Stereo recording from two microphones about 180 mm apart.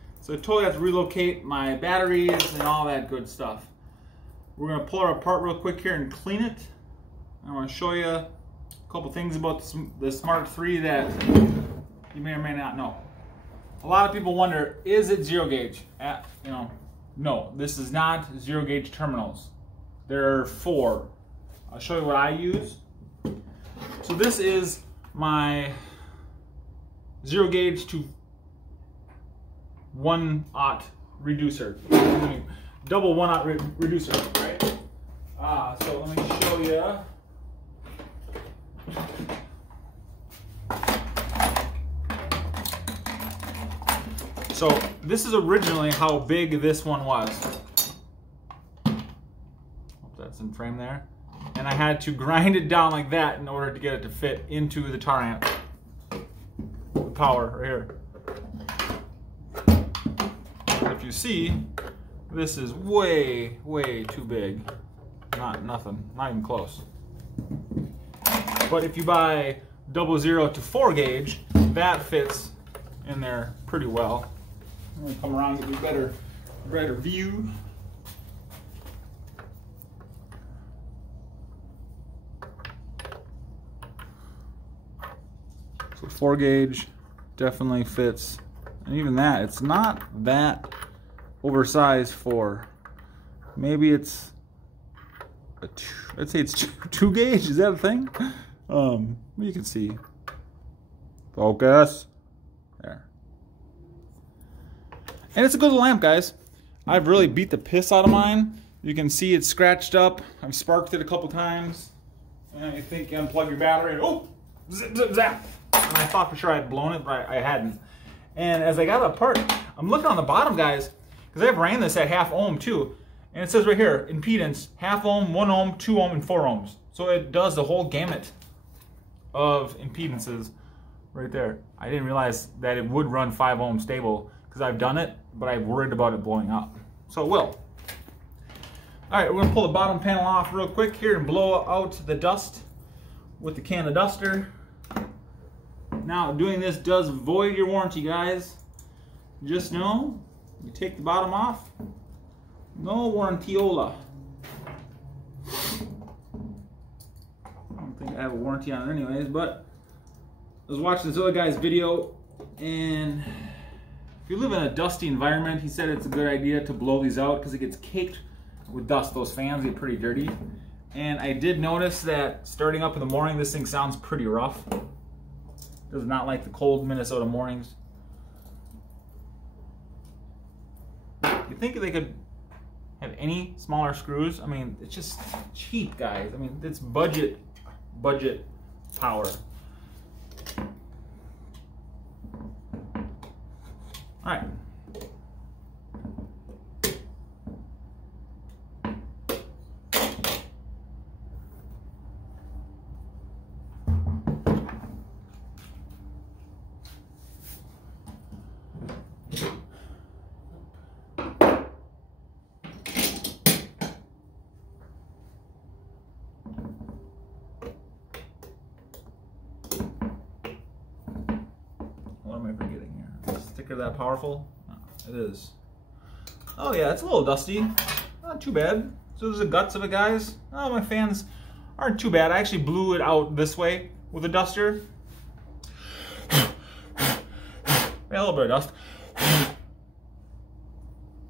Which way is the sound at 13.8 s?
5° left (ahead or behind).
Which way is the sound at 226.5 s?
Centre (ahead or behind).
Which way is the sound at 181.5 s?
Centre (ahead or behind).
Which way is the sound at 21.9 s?
5° left (ahead or behind).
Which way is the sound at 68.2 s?
15° left (ahead or behind).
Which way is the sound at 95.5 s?
15° right (ahead or behind).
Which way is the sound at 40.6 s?
15° left (ahead or behind).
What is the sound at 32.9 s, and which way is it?
Speech, 5° left (ahead or behind).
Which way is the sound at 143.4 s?
5° right (ahead or behind).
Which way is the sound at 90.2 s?
35° right (ahead or behind).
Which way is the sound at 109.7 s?
60° right (ahead or behind).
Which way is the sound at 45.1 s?
Centre (ahead or behind).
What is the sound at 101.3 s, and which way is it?
Speech, 10° right (ahead or behind).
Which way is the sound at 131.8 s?
10° right (ahead or behind).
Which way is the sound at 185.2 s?
15° left (ahead or behind).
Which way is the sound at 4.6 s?
Centre (ahead or behind).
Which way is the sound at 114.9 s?
20° right (ahead or behind).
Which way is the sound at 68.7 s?
5° left (ahead or behind).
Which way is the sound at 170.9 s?
Centre (ahead or behind).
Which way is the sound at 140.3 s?
Centre (ahead or behind).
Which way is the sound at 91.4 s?
15° right (ahead or behind).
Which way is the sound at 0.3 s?
Centre (ahead or behind).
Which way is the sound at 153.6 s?
Centre (ahead or behind).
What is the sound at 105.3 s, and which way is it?
Speech, 25° right (ahead or behind).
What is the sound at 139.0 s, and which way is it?
Speech, centre (ahead or behind).